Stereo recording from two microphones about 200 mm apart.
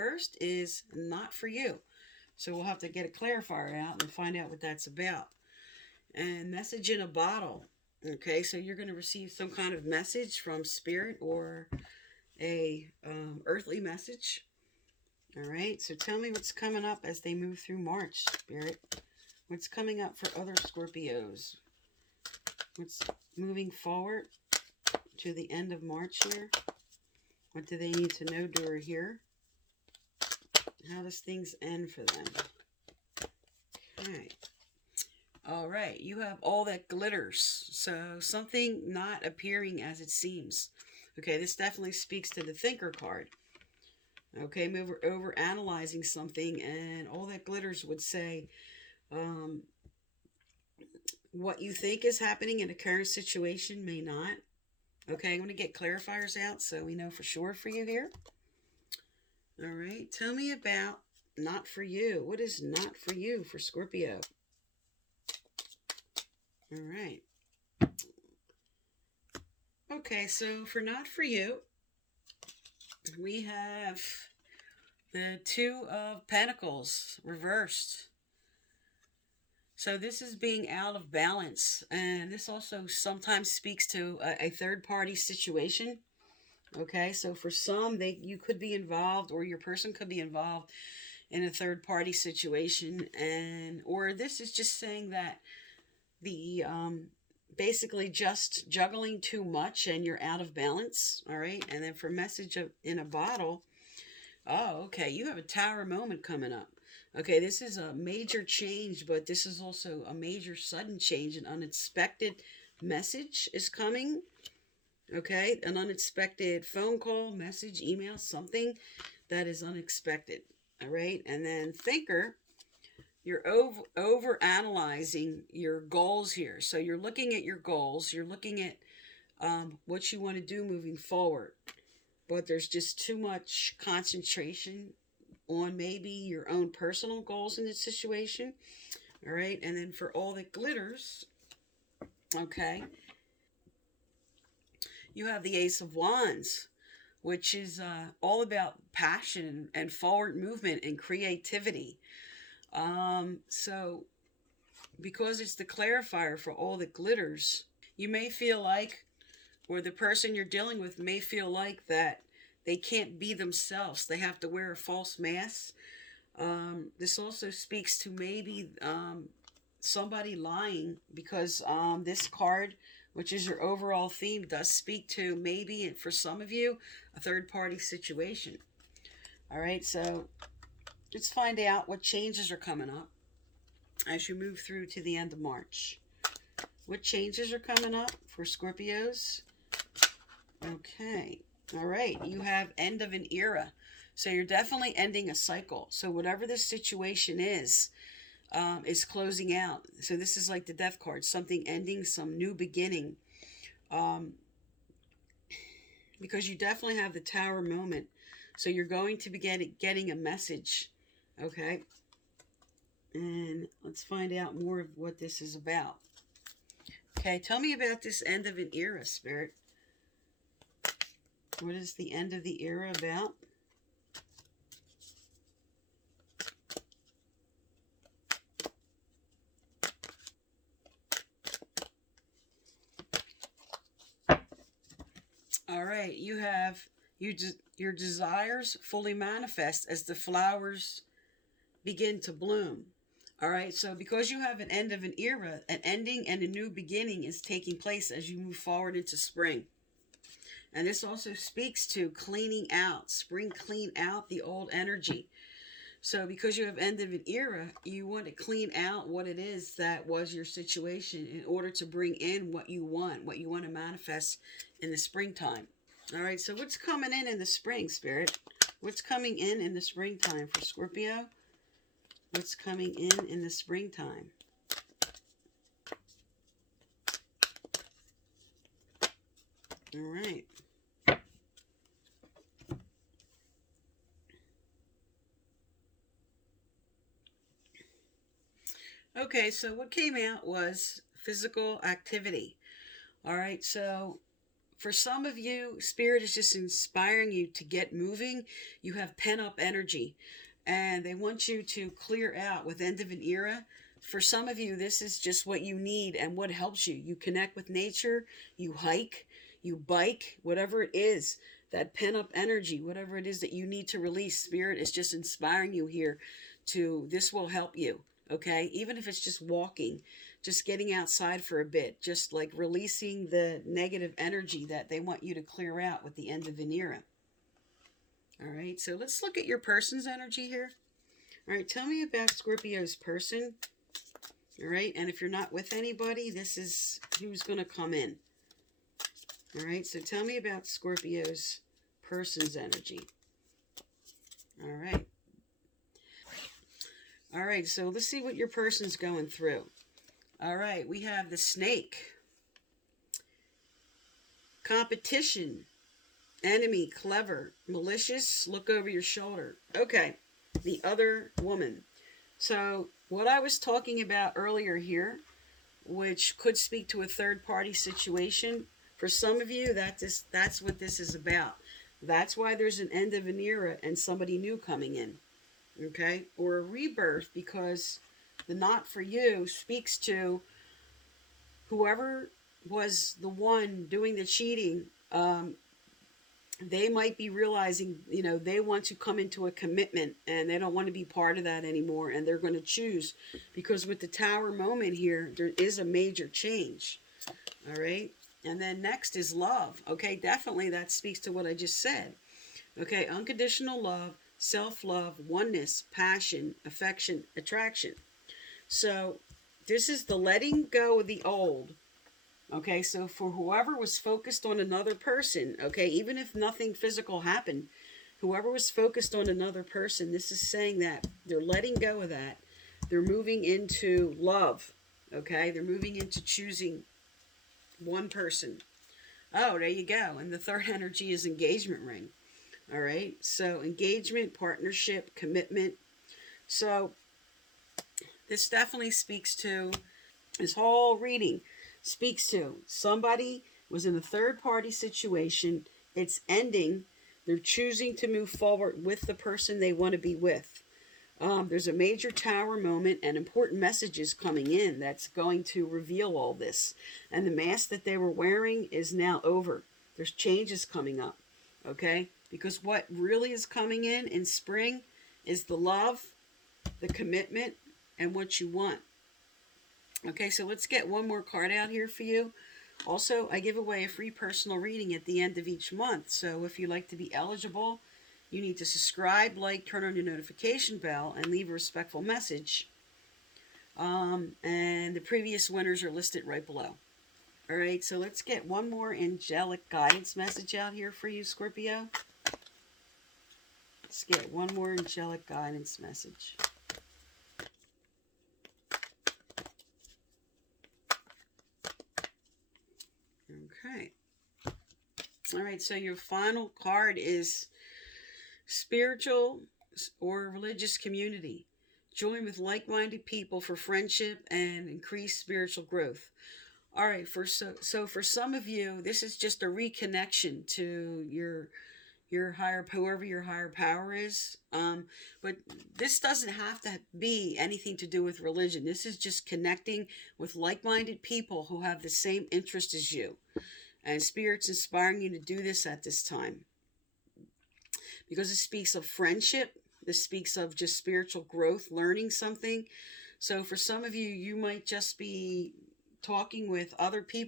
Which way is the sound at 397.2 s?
25° left (ahead or behind).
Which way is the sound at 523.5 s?
50° left (ahead or behind).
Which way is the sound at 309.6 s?
45° left (ahead or behind).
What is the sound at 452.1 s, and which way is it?
Speech, 40° left (ahead or behind).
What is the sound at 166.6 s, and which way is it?
Speech, 50° left (ahead or behind).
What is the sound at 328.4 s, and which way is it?
Speech, 55° left (ahead or behind).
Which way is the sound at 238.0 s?
50° left (ahead or behind).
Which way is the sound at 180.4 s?
5° right (ahead or behind).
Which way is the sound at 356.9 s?
50° left (ahead or behind).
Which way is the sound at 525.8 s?
55° left (ahead or behind).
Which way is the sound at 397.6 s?
50° left (ahead or behind).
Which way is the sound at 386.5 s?
45° left (ahead or behind).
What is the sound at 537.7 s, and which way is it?
Speech, 45° left (ahead or behind).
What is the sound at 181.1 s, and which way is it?
Speech, 40° left (ahead or behind).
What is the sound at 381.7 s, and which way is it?
Speech, 45° left (ahead or behind).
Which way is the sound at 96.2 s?
45° left (ahead or behind).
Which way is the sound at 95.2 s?
50° left (ahead or behind).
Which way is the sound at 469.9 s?
50° left (ahead or behind).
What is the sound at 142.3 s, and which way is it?
Speech, 50° left (ahead or behind).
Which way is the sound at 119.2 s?
45° left (ahead or behind).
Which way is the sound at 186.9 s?
45° left (ahead or behind).